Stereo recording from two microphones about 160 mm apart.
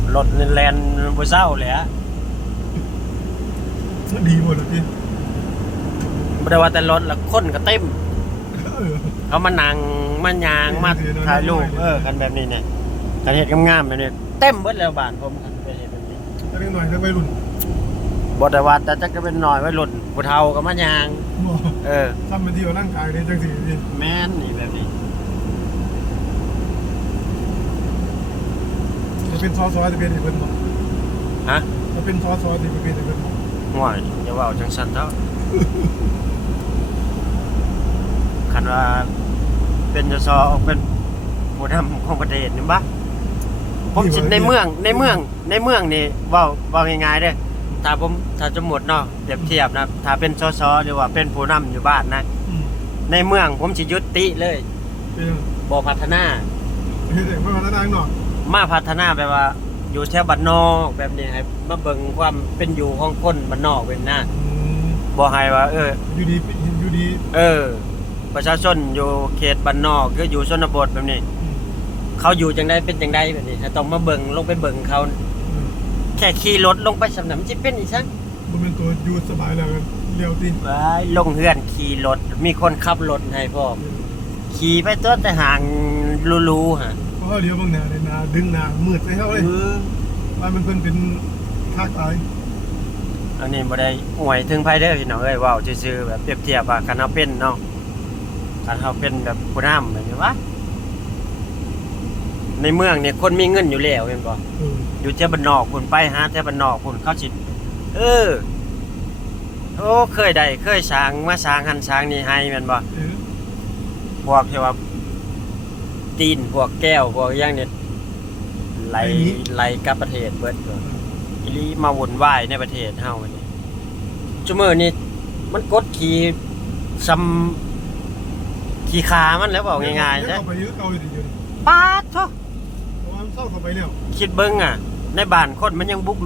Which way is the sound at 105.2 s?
15° right (ahead or behind).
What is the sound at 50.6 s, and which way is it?
Speech, 30° right (ahead or behind).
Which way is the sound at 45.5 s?
15° right (ahead or behind).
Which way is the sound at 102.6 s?
15° right (ahead or behind).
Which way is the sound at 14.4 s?
20° right (ahead or behind).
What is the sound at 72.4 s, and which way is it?
Speech, 10° left (ahead or behind).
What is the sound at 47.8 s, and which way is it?
Speech, 5° left (ahead or behind).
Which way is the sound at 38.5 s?
20° right (ahead or behind).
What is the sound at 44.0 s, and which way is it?
Speech, 10° right (ahead or behind).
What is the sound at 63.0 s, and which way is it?
Speech, 10° left (ahead or behind).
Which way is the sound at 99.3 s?
15° right (ahead or behind).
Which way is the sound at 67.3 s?
5° right (ahead or behind).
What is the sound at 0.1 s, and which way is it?
Speech, 20° right (ahead or behind).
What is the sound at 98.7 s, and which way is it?
Speech, 25° right (ahead or behind).